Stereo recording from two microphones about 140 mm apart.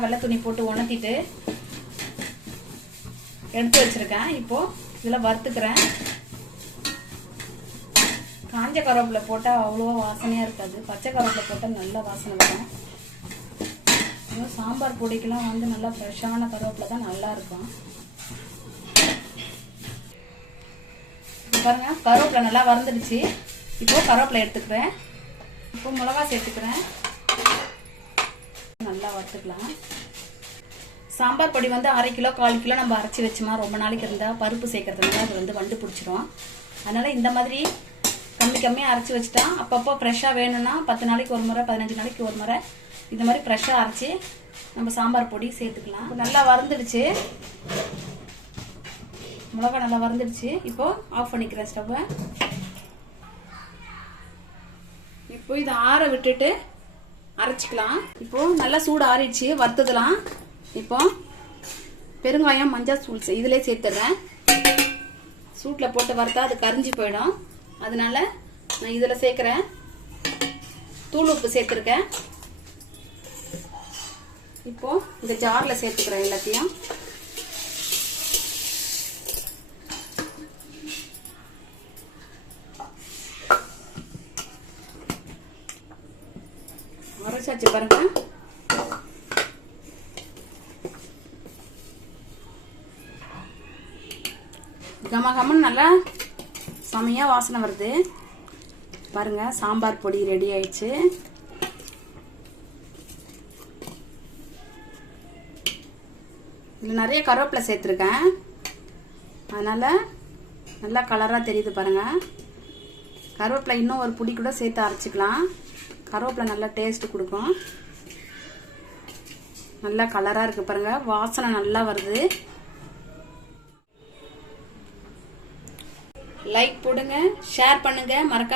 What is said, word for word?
வெள்ளை துணி போட்டு உணர்த்திட்டு எடுத்து வச்சிருக்கேன். இப்போ இதில் வறுத்துக்கிறேன். காஞ்ச கருவேப்பிலை போட்டால் அவ்வளோவா வாசனையாக இருக்காது, பச்சை கருவேப்பிலை போட்டால் நல்ல வாசனை வரும். சாம்பார் பொடிக்கெல்லாம் வந்து நல்லா ஃப்ரெஷ்ஷான கருவேப்பிலை தான் நல்லா இருக்கும். பாருங்க, கருவேப்பிலை நல்லா வறுந்துடுச்சு. இப்போ கருவேப்பிலை எடுத்துக்கிறேன். இப்போ மிளகா சேர்த்துக்கிறேன். நல்லா வறுத்துக்கலாம். சாம்பார் பொடி வந்து அரை கிலோ கால் கிலோ நம்ம அரைச்சி வச்சோமா ரொம்ப நாளைக்கு இருந்தால் பருப்பு சேர்க்கறதுனால அது வந்து வண்டு பிடிச்சிடும். அதனால் இந்த மாதிரி கம்மி கம்மியாக அரைச்சி வச்சுட்டா அப்பப்போ ஃப்ரெஷ்ஷாக வேணும்னா பத்து நாளைக்கு ஒரு முறை பதினஞ்சு நாளைக்கு ஒரு முறை இந்த மாதிரி ஃப்ரெஷ்ஷாக அரைச்சி நம்ம சாம்பார் பொடி சேர்த்துக்கலாம். நல்லா வறுந்துடுச்சு, மிளகா நல்லா வறுந்துடுச்சு. இப்போ ஆஃப் பண்ணிக்கிறேன் ஸ்டவ்வை. இப்போ இதை ஆற விட்டுட்டு அரைச்சிக்கலாம். இப்போ நல்லா சூடு ஆறிடுச்சு, வறுத்துக்கலாம். இப்போ பெருங்காயம் மஞ்சள் தூள் இதிலே சேர்த்துடுறேன். சூட்டில் போட்டு வறுத்தா அது கரிஞ்சு போயிடும், அதனால நான் இதில் சேர்க்குறேன். தூள் உப்பு சேர்த்துருக்கேன். இப்போ இந்த ஜாரில் சேர்த்துக்கிறேன் எல்லாத்தையும். அரைச்சாச்சு பாருங்க. கம கமன்னு நல்லா செமையா வாசனை வருது பாருங்க. சாம்பார் பொடி ரெடி ஆயிடுச்சு. இதில் நிறைய கருவேப்பிலை சேர்த்துருக்கேன், அதனால நல்லா கலராக தெரியுது பாருங்க. கருவேப்பிலை இன்னும் ஒரு பொடி கூட சேர்த்து அரைச்சிக்கலாம். கருவேப்பிலை நல்லா டேஸ்ட் கொடுக்கும். நல்லா கலராக இருக்கு பாருங்க, வாசனை நல்லா வருது. லைக் போடுங்க, ஷேர் பண்ணுங்க, மறக்காம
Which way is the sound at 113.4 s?
20° right (ahead or behind).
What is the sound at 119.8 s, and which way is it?
A woman's voice, 20° right (ahead or behind).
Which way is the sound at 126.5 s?
45° right (ahead or behind).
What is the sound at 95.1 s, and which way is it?
A woman's voice, 25° right (ahead or behind).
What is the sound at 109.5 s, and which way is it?
A woman's voice, 20° right (ahead or behind).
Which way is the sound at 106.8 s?
25° right (ahead or behind).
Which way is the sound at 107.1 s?
25° right (ahead or behind).